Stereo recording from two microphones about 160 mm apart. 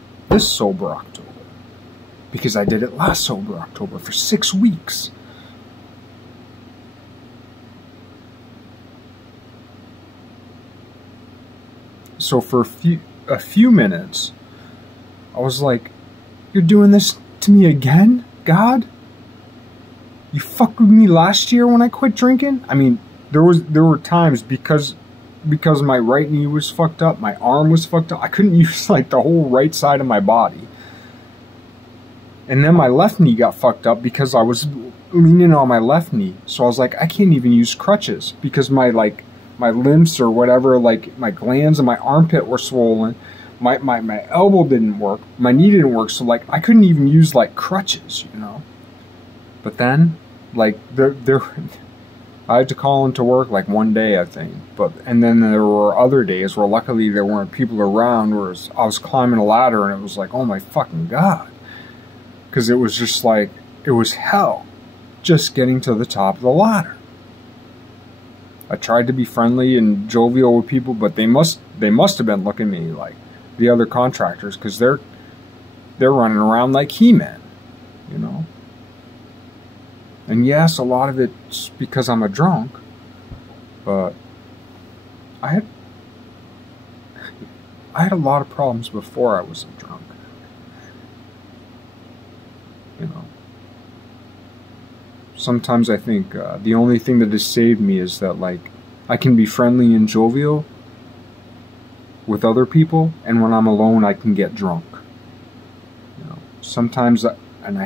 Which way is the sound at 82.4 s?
20° right (ahead or behind).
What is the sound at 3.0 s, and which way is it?
Speech, 40° right (ahead or behind).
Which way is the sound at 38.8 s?
20° right (ahead or behind).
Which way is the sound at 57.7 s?
20° right (ahead or behind).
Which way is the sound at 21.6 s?
40° right (ahead or behind).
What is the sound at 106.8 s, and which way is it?
Speech, 30° right (ahead or behind).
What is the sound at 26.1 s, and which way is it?
Speech, 30° right (ahead or behind).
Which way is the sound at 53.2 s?
20° right (ahead or behind).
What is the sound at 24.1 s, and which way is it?
Speech, 30° right (ahead or behind).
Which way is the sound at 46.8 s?
40° right (ahead or behind).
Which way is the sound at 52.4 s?
40° right (ahead or behind).